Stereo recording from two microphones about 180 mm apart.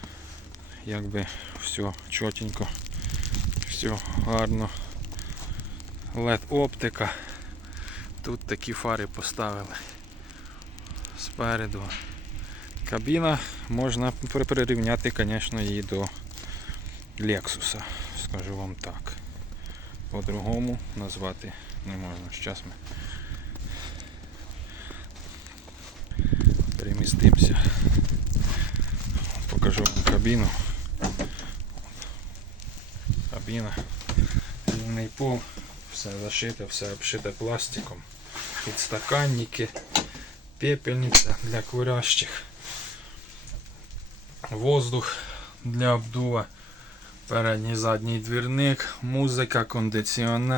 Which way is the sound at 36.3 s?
5° right (ahead or behind).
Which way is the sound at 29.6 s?
10° right (ahead or behind).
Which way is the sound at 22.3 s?
20° right (ahead or behind).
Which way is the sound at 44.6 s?
5° right (ahead or behind).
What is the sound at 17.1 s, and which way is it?
Speech, 15° right (ahead or behind).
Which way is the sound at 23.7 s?
25° right (ahead or behind).